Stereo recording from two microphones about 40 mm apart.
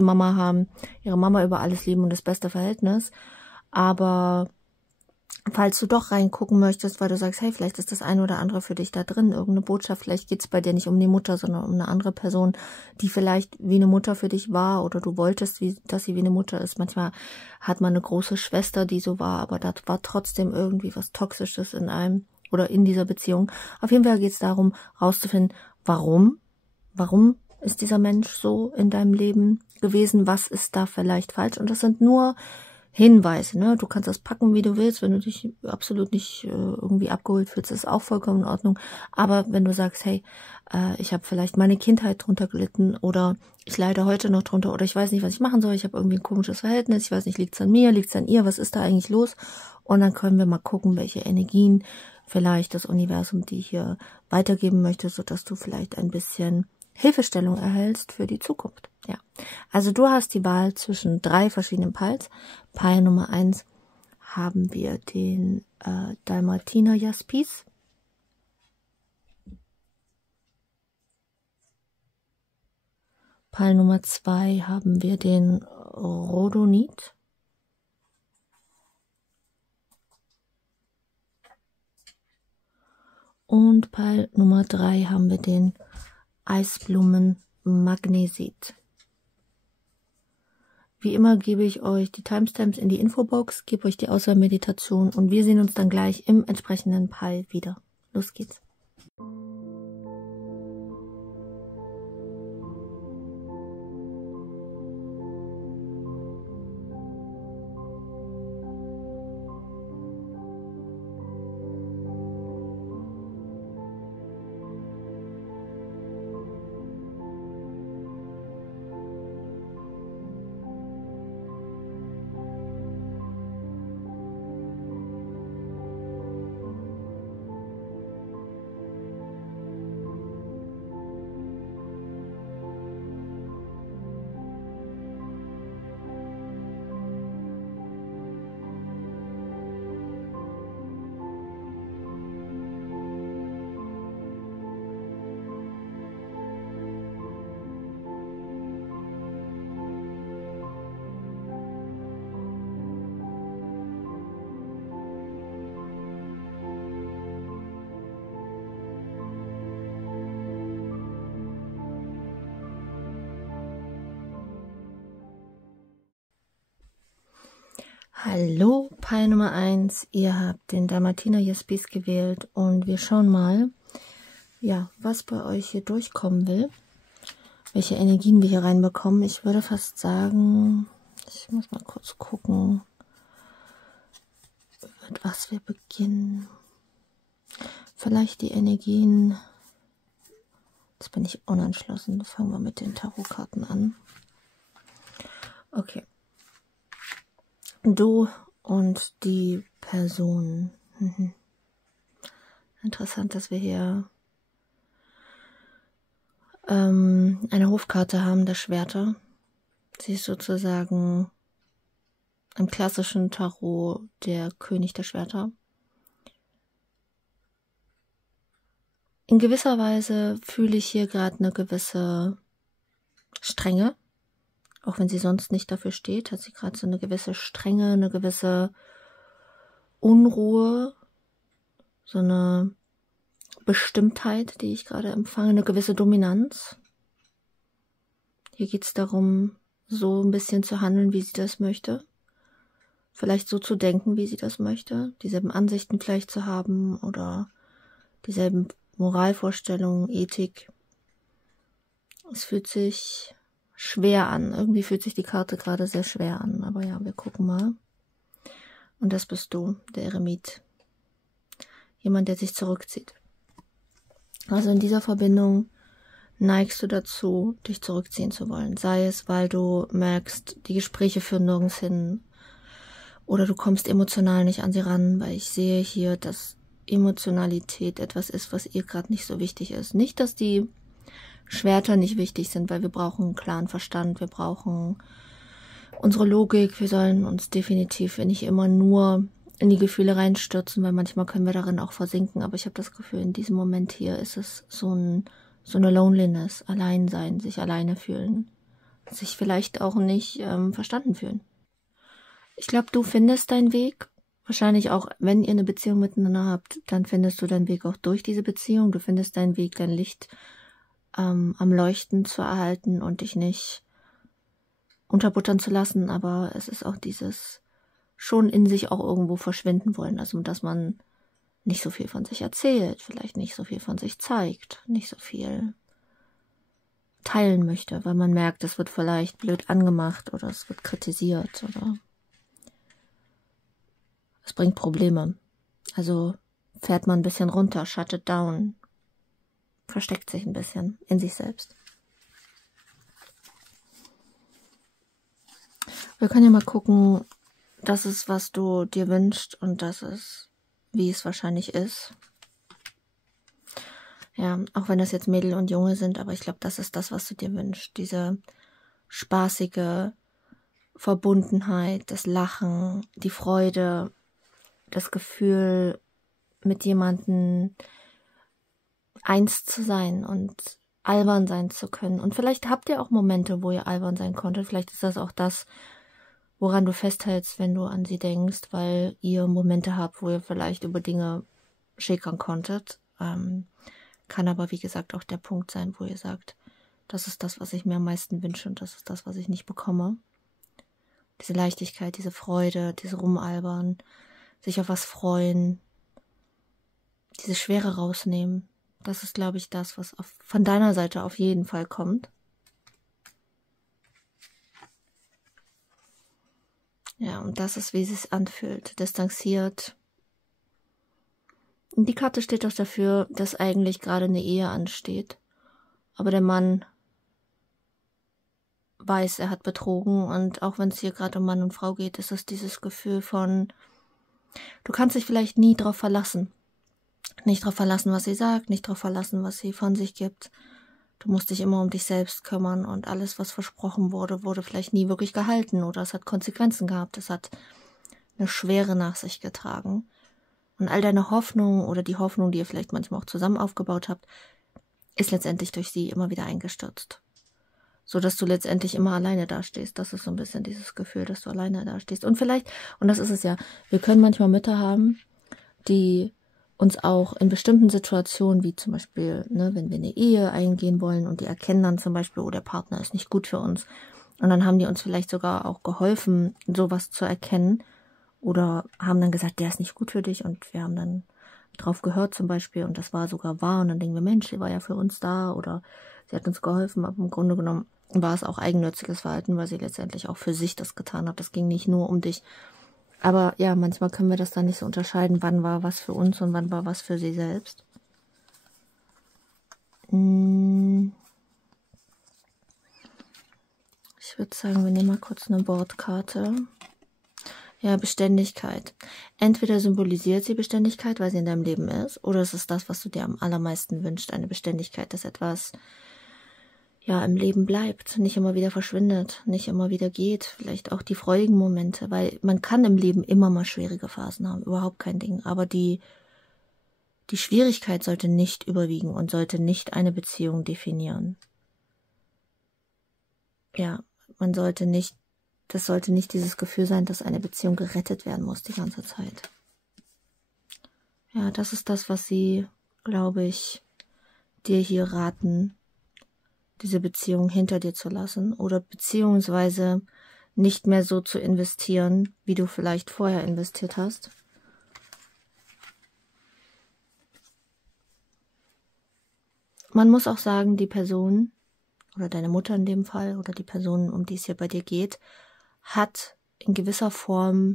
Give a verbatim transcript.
Mama haben, ihre Mama über alles lieben und das beste Verhältnis. Aber falls du doch reingucken möchtest, weil du sagst, hey, vielleicht ist das eine oder andere für dich da drin, irgendeine Botschaft, vielleicht geht es bei dir nicht um die Mutter, sondern um eine andere Person, die vielleicht wie eine Mutter für dich war oder du wolltest, wie, dass sie wie eine Mutter ist. Manchmal hat man eine große Schwester, die so war, aber da war trotzdem irgendwie was Toxisches in einem oder in dieser Beziehung. Auf jeden Fall geht es darum, rauszufinden, warum, warum ist dieser Mensch so in deinem Leben gewesen, was ist da vielleicht falsch, und das sind nur Hinweise, ne? Du kannst das packen, wie du willst. Wenn du dich absolut nicht äh, irgendwie abgeholt fühlst, ist auch vollkommen in Ordnung. Aber wenn du sagst, hey, äh, ich habe vielleicht meine Kindheit drunter gelitten oder ich leide heute noch drunter oder ich weiß nicht, was ich machen soll, ich habe irgendwie ein komisches Verhältnis, ich weiß nicht, liegt es an mir, liegt es an ihr, was ist da eigentlich los? Und dann können wir mal gucken, welche Energien vielleicht das Universum dir hier weitergeben möchte, sodass du vielleicht ein bisschen Hilfestellung erhältst für die Zukunft. Ja, also du hast die Wahl zwischen drei verschiedenen Piles. Pile Nummer eins haben wir den äh, Dalmatiner Jaspis. Pile Nummer zwei haben wir den Rhodonit. Und Pile Nummer drei haben wir den Eisblumen Magnesit. Wie immer gebe ich euch die Timestamps in die Infobox, gebe euch die Auswahlmeditation und wir sehen uns dann gleich im entsprechenden Pile wieder. Los geht's. Hallo, Pile Nummer eins, ihr habt den Dalmatiner Jaspis gewählt und wir schauen mal, ja, was bei euch hier durchkommen will, welche Energien wir hier reinbekommen. Ich würde fast sagen, ich muss mal kurz gucken, mit was wir beginnen. Vielleicht die Energien, jetzt bin ich unentschlossen, fangen wir mit den Tarotkarten an. Okay. Du und die Person. Mhm. Interessant, dass wir hier ähm, eine Hofkarte haben, der Schwerter. Sie ist sozusagen im klassischen Tarot der König der Schwerter. In gewisser Weise fühle ich hier gerade eine gewisse Strenge. Auch wenn sie sonst nicht dafür steht, hat sie gerade so eine gewisse Strenge, eine gewisse Unruhe, so eine Bestimmtheit, die ich gerade empfange, eine gewisse Dominanz. Hier geht es darum, so ein bisschen zu handeln, wie sie das möchte. Vielleicht so zu denken, wie sie das möchte. Dieselben Ansichten vielleicht zu haben oder dieselben Moralvorstellungen, Ethik. Es fühlt sich schwer an. Irgendwie fühlt sich die Karte gerade sehr schwer an. Aber ja, wir gucken mal. Und das bist du, der Eremit. Jemand, der sich zurückzieht. Also in dieser Verbindung neigst du dazu, dich zurückziehen zu wollen. Sei es, weil du merkst, die Gespräche führen nirgends hin. Oder du kommst emotional nicht an sie ran, weil ich sehe hier, dass Emotionalität etwas ist, was ihr gerade nicht so wichtig ist. Nicht, dass die Schwerter nicht wichtig sind, weil wir brauchen einen klaren Verstand, wir brauchen unsere Logik, wir sollen uns definitiv nicht immer nur in die Gefühle reinstürzen, weil manchmal können wir darin auch versinken, aber ich habe das Gefühl, in diesem Moment hier ist es so, ein, so eine Loneliness, allein sein, sich alleine fühlen, sich vielleicht auch nicht ähm, verstanden fühlen. Ich glaube, du findest deinen Weg. Wahrscheinlich auch, wenn ihr eine Beziehung miteinander habt, dann findest du deinen Weg auch durch diese Beziehung. Du findest deinen Weg, dein Licht ähm, am Leuchten zu erhalten und dich nicht unterbuttern zu lassen. Aber es ist auch dieses schon in sich auch irgendwo verschwinden wollen. Also, dass man nicht so viel von sich erzählt, vielleicht nicht so viel von sich zeigt, nicht so viel teilen möchte, weil man merkt, es wird vielleicht blöd angemacht oder es wird kritisiert oder es bringt Probleme. Also fährt man ein bisschen runter, shut it down, versteckt sich ein bisschen in sich selbst. Wir können ja mal gucken, das ist, was du dir wünschst und das ist, wie es wahrscheinlich ist. Ja, auch wenn das jetzt Mädel und Junge sind, aber ich glaube, das ist das, was du dir wünschst. Diese spaßige Verbundenheit, das Lachen, die Freude, das Gefühl, mit jemandem eins zu sein und albern sein zu können. Und vielleicht habt ihr auch Momente, wo ihr albern sein konntet. Vielleicht ist das auch das, woran du festhältst, wenn du an sie denkst, weil ihr Momente habt, wo ihr vielleicht über Dinge schäkern konntet. Ähm, kann aber, wie gesagt, auch der Punkt sein, wo ihr sagt, das ist das, was ich mir am meisten wünsche und das ist das, was ich nicht bekomme. Diese Leichtigkeit, diese Freude, diese Rumalbern, sich auf was freuen, diese Schwere rausnehmen. Das ist, glaube ich, das, was auf, von deiner Seite auf jeden Fall kommt. Ja, und das ist, wie es sich anfühlt. Distanziert. Und die Karte steht auch dafür, dass eigentlich gerade eine Ehe ansteht. Aber der Mann weiß, er hat betrogen. Und auch wenn es hier gerade um Mann und Frau geht, ist es dieses Gefühl von, du kannst dich vielleicht nie drauf verlassen. Nicht drauf verlassen, was sie sagt, nicht drauf verlassen, was sie von sich gibt. Du musst dich immer um dich selbst kümmern und alles, was versprochen wurde, wurde vielleicht nie wirklich gehalten oder es hat Konsequenzen gehabt. Es hat eine Schwere nach sich getragen. Und all deine Hoffnung oder die Hoffnung, die ihr vielleicht manchmal auch zusammen aufgebaut habt, ist letztendlich durch sie immer wieder eingestürzt. So dass du letztendlich immer alleine dastehst. Das ist so ein bisschen dieses Gefühl, dass du alleine dastehst. Und vielleicht, und das ist es ja, wir können manchmal Mütter haben, die uns auch in bestimmten Situationen, wie zum Beispiel, ne, wenn wir eine Ehe eingehen wollen und die erkennen dann zum Beispiel, oh, der Partner ist nicht gut für uns. Und dann haben die uns vielleicht sogar auch geholfen, sowas zu erkennen. Oder haben dann gesagt, der ist nicht gut für dich. Und wir haben dann drauf gehört zum Beispiel. Und das war sogar wahr. Und dann denken wir, Mensch, sie war ja für uns da. Oder sie hat uns geholfen. Aber im Grunde genommen war es auch eigennütziges Verhalten, weil sie letztendlich auch für sich das getan hat. Das ging nicht nur um dich. Aber ja, manchmal können wir das dann nicht so unterscheiden, wann war was für uns und wann war was für sie selbst. Ich würde sagen, wir nehmen mal kurz eine Bordkarte. Ja, Beständigkeit. Entweder symbolisiert sie Beständigkeit, weil sie in deinem Leben ist, oder es ist das, was du dir am allermeisten wünschst, eine Beständigkeit, dass etwas ja im Leben bleibt, nicht immer wieder verschwindet, nicht immer wieder geht, vielleicht auch die freudigen Momente, weil man kann im Leben immer mal schwierige Phasen haben, überhaupt kein Ding, aber die die Schwierigkeit sollte nicht überwiegen und sollte nicht eine Beziehung definieren. Ja, man sollte nicht, das sollte nicht dieses Gefühl sein, dass eine Beziehung gerettet werden muss die ganze Zeit. Ja, das ist das, was sie, glaube ich, dir hier raten, diese Beziehung hinter dir zu lassen oder beziehungsweise nicht mehr so zu investieren, wie du vielleicht vorher investiert hast. Man muss auch sagen, die Person oder deine Mutter in dem Fall oder die Person, um die es hier bei dir geht, hat in gewisser Form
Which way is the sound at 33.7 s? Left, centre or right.
Left.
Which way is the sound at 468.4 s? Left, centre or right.
Left.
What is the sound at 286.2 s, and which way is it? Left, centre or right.
Speech, centre.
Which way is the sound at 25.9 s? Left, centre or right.
Left.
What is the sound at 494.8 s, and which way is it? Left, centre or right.
Speech, centre.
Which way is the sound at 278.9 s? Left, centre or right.
Centre.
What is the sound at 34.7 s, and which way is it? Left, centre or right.
Speech, centre.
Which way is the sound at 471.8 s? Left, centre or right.
Left.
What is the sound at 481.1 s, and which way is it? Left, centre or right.
Speech, left.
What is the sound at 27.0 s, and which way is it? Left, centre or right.
Speech, left.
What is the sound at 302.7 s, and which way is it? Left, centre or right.
Speech, left.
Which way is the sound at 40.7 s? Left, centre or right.
Left.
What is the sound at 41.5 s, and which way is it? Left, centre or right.
Speech, left.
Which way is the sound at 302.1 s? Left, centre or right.
Left.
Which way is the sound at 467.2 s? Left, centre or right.
Left.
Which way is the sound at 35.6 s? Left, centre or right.
Right.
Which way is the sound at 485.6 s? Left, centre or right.
Right.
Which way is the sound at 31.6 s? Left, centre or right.
Left.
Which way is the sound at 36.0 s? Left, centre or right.
Centre.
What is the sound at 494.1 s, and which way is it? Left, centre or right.
Whispering, centre.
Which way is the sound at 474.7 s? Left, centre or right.
Left.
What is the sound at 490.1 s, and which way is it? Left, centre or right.
Humming, centre.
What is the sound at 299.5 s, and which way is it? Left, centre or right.
Speech, centre.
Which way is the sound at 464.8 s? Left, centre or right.
Left.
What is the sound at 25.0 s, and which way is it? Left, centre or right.
Speech, left.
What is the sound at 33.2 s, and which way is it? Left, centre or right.
Speech, centre.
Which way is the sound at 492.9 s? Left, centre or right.
Centre.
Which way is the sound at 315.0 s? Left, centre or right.
Left.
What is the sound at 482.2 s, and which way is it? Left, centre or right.
Speech, centre.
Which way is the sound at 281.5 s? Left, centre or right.
Centre.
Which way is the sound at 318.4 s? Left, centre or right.
Left.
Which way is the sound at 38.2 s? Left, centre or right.
Left.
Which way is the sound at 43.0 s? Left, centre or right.
Centre.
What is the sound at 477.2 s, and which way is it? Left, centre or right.
Speech, left.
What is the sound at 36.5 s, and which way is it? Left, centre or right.
Speech, left.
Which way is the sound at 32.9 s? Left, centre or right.
Left.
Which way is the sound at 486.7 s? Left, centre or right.
Centre.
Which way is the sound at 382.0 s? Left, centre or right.
Left.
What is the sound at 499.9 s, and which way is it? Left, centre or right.
Speech, left.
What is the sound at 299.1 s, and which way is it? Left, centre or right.
A woman's voice, centre.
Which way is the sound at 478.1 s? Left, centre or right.
Centre.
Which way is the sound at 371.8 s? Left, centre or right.
Left.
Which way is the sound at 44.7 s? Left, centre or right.
Left.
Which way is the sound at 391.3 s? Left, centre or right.
Centre.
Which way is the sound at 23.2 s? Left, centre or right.
Left.